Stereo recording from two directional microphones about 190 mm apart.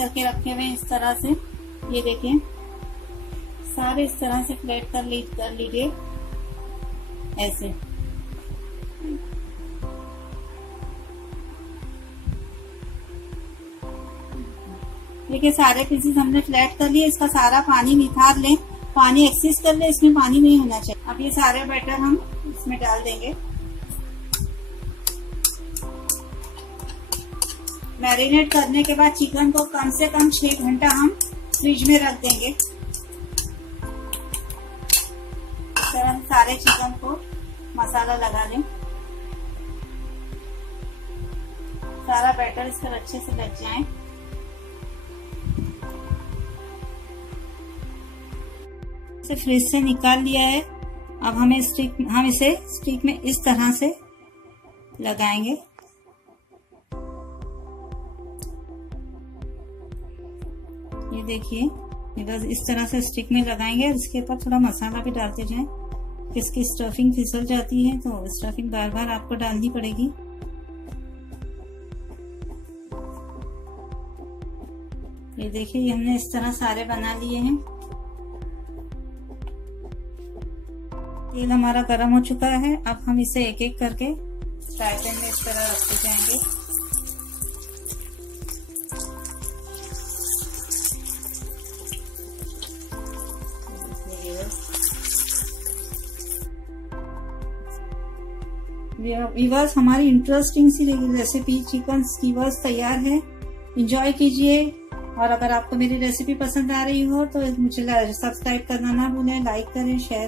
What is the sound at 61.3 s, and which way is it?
A woman's voice, 50° left (ahead or behind).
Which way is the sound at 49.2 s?
40° left (ahead or behind).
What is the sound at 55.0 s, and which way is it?
A woman's voice, 45° left (ahead or behind).